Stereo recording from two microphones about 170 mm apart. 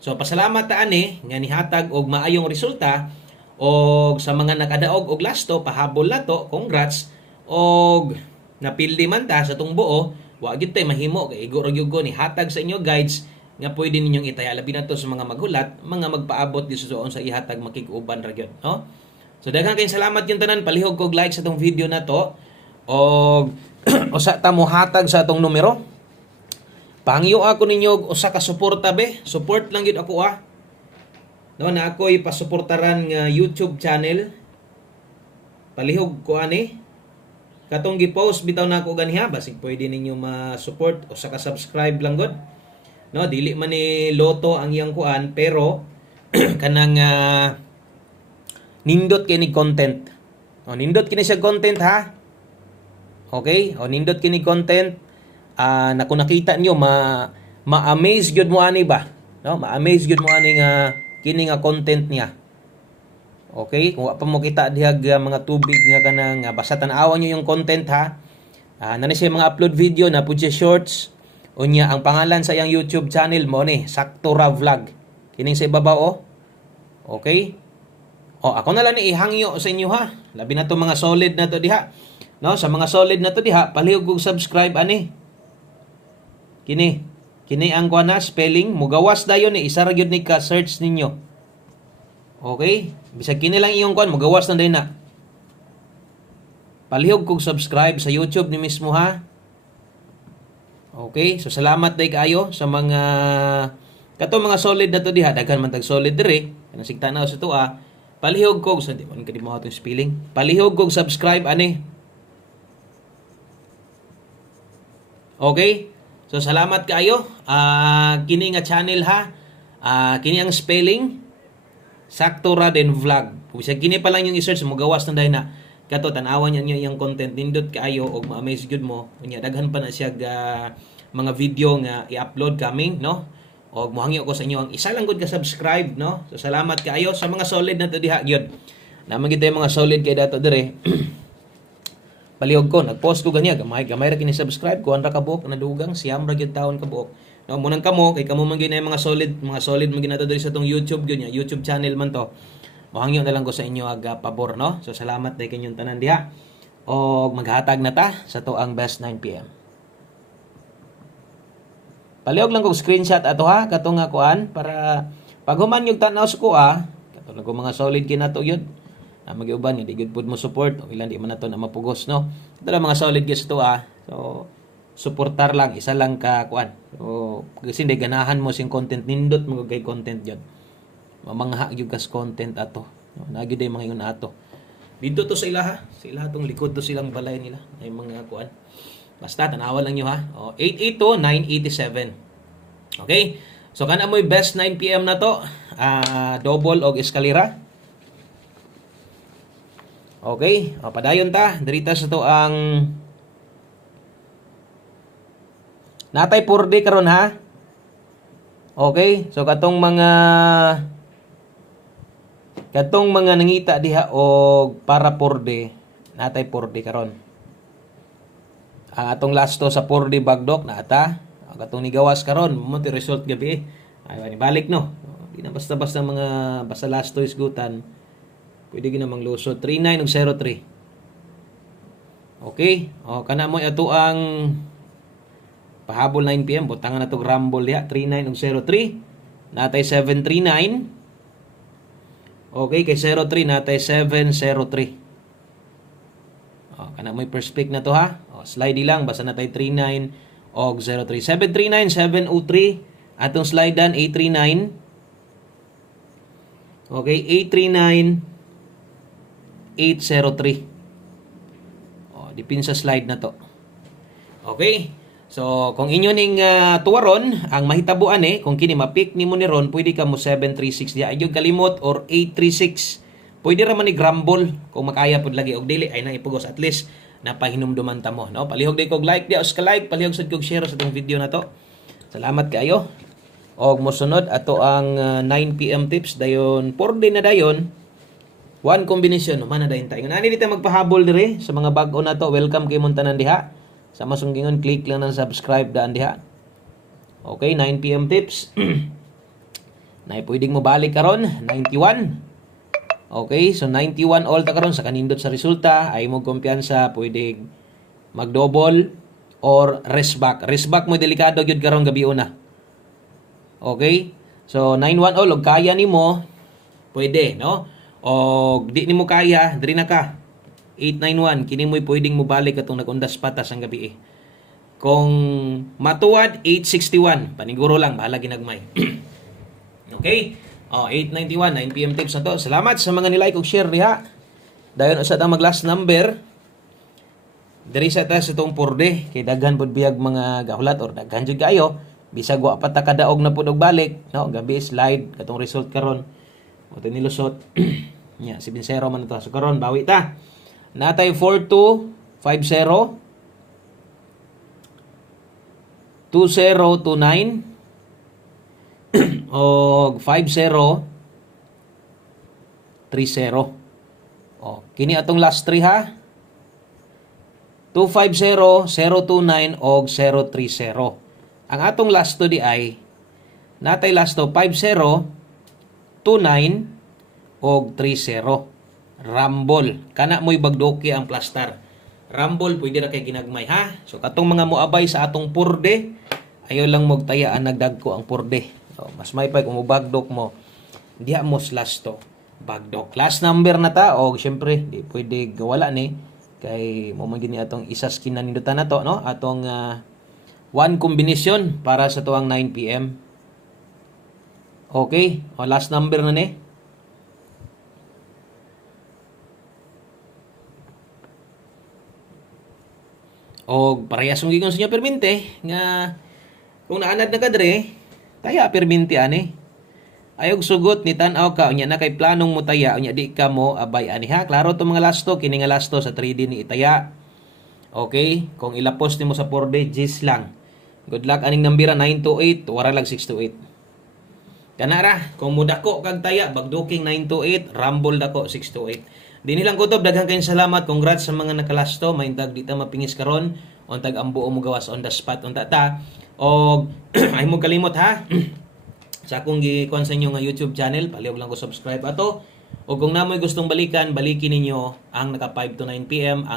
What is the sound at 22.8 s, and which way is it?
Speech, 30° right (ahead or behind).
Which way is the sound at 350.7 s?
30° right (ahead or behind).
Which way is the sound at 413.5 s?
35° right (ahead or behind).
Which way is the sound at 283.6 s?
20° right (ahead or behind).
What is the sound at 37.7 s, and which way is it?
Speech, 45° right (ahead or behind).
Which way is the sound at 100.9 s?
30° right (ahead or behind).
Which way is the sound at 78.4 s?
20° right (ahead or behind).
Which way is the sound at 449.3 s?
40° right (ahead or behind).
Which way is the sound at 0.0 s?
40° right (ahead or behind).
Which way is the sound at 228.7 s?
40° right (ahead or behind).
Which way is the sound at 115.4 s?
35° right (ahead or behind).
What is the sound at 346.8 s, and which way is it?
A man's voice, 40° right (ahead or behind).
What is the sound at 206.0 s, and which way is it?
Speech, 20° right (ahead or behind).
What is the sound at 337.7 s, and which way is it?
Speech, 30° right (ahead or behind).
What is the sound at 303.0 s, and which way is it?
Speech, 30° right (ahead or behind).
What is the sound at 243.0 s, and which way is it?
Speech, 35° right (ahead or behind).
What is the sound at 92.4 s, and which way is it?
Speech, 30° right (ahead or behind).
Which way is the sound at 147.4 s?
40° right (ahead or behind).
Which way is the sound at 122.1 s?
40° right (ahead or behind).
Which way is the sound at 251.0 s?
30° right (ahead or behind).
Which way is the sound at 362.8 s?
30° right (ahead or behind).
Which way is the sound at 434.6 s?
35° right (ahead or behind).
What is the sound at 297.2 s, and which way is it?
Speech, 25° right (ahead or behind).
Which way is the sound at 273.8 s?
35° right (ahead or behind).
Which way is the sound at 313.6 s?
35° right (ahead or behind).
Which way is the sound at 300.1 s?
30° right (ahead or behind).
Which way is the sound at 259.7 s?
35° right (ahead or behind).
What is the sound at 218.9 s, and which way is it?
Speech, 20° right (ahead or behind).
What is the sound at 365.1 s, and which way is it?
Speech, 25° right (ahead or behind).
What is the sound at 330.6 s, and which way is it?
Speech, 45° right (ahead or behind).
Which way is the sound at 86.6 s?
30° right (ahead or behind).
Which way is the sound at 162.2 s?
25° right (ahead or behind).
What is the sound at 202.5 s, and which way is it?
Speech, 10° right (ahead or behind).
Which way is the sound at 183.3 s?
30° right (ahead or behind).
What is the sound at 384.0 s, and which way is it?
A man's voice, 55° right (ahead or behind).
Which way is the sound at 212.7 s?
15° right (ahead or behind).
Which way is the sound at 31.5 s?
45° right (ahead or behind).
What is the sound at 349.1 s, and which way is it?
Speech, 40° right (ahead or behind).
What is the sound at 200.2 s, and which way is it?
Speech, 20° right (ahead or behind).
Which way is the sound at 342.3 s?
20° right (ahead or behind).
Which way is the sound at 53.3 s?
20° right (ahead or behind).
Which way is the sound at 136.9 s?
40° right (ahead or behind).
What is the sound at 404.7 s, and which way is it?
Speech, 25° right (ahead or behind).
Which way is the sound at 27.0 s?
25° right (ahead or behind).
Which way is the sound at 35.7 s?
50° right (ahead or behind).